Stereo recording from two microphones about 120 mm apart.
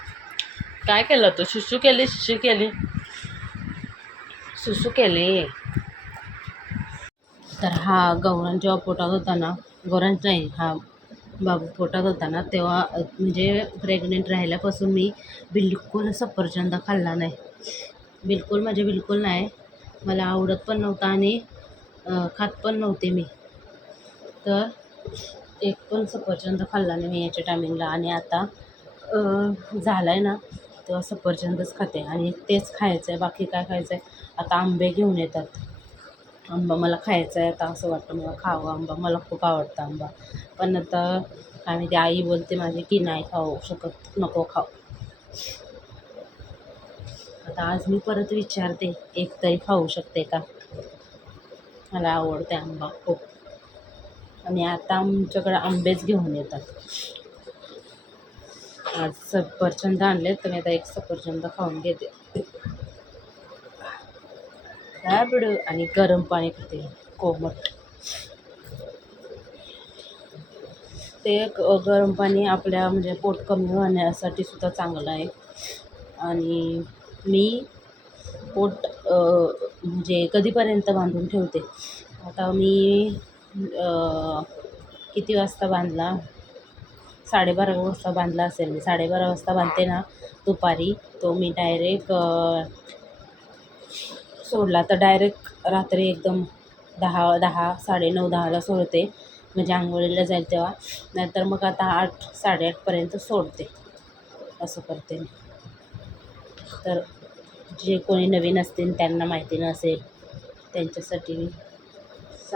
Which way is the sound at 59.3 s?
5° right (ahead or behind).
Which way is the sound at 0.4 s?
10° left (ahead or behind).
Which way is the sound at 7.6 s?
Centre (ahead or behind).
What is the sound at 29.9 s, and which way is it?
Speech, 10° right (ahead or behind).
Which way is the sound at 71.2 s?
5° right (ahead or behind).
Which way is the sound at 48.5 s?
15° left (ahead or behind).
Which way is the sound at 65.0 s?
5° left (ahead or behind).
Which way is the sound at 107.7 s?
10° right (ahead or behind).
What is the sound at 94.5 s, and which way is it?
A woman's voice, 15° right (ahead or behind).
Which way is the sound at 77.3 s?
10° right (ahead or behind).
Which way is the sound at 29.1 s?
15° left (ahead or behind).